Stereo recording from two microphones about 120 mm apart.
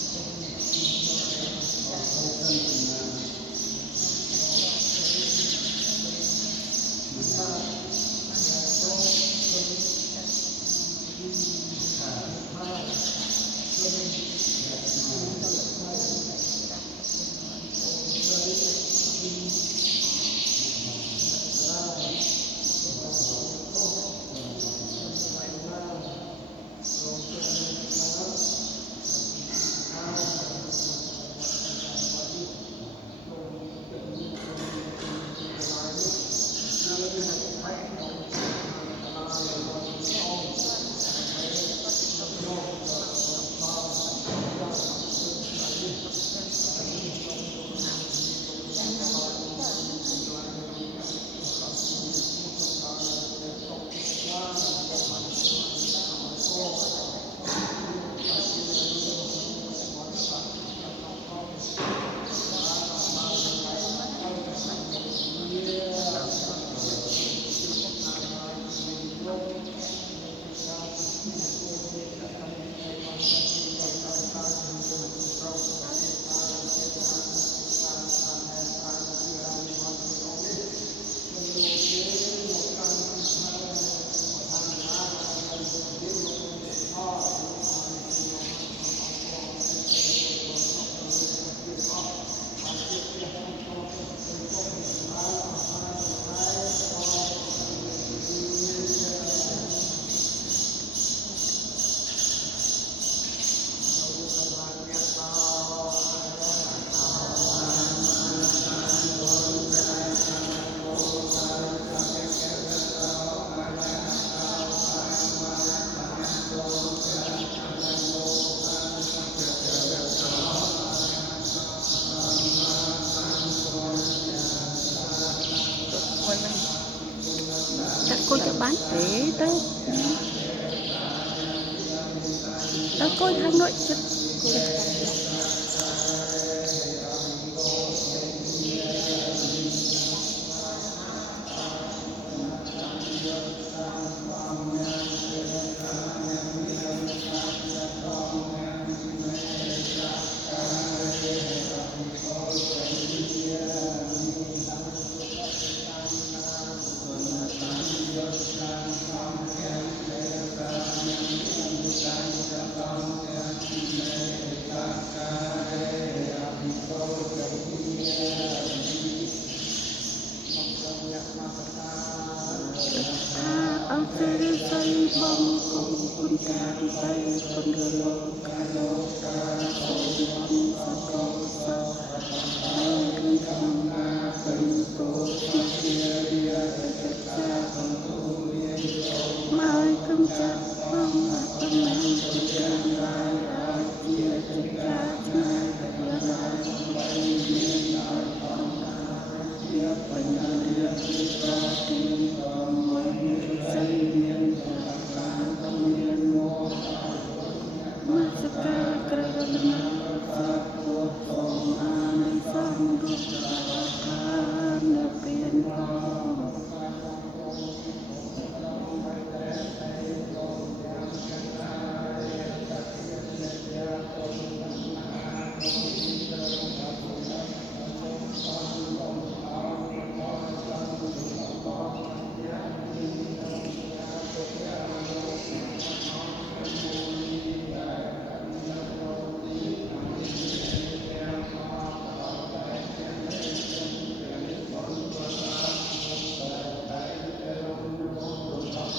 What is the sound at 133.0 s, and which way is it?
Speech, 15° left (ahead or behind).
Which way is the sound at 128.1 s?
10° right (ahead or behind).